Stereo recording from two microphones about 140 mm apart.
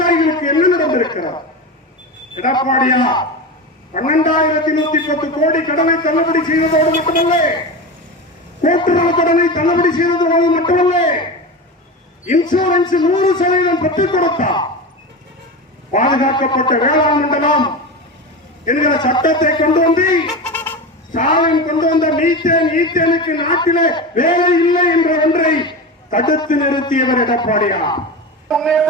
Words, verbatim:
என்ன நடந்திருக்கிறார்? எடப்பாடியா பன்னெண்டாயிரத்தி நூத்தி பத்து கோடி கடனை தள்ளுபடி செய்ததோடு மட்டுமல்ல, கூட்டுறவு கடனை தள்ளுபடி செய்ததோடு மட்டுமல்ல, இன்சூரன்ஸ் நூறு சதவீதம் பெற்றுக் கொடுத்தார். பாதுகாக்கப்பட்ட வேளாண் மண்டலம் என்கிற சட்டத்தை கொண்டு வந்து ஸ்டாலின் கொண்டு வந்த மீத்தேன் ஈத்தேனுக்கு நாட்டிலே வேலை இல்லை என்ற ஒன்றை தடுத்து நிறுத்தியவர் எடப்பாடியா.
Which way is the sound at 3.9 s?
65° left (ahead or behind).